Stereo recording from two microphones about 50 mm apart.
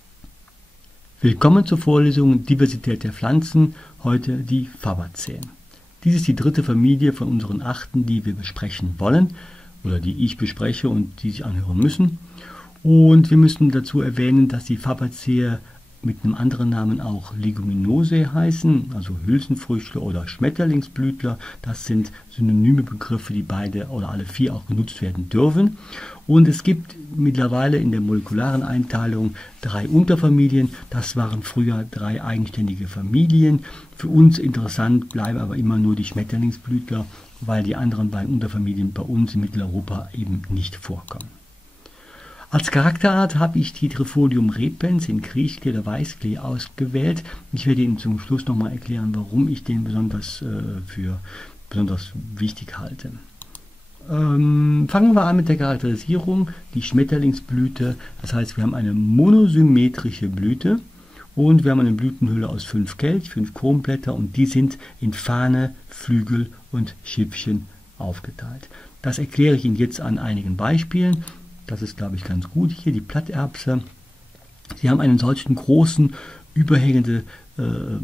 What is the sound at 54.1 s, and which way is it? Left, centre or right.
Speech, centre.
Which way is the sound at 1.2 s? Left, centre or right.
Centre.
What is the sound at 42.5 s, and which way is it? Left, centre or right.
Speech, centre.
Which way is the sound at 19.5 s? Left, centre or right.
Centre.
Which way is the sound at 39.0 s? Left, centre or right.
Centre.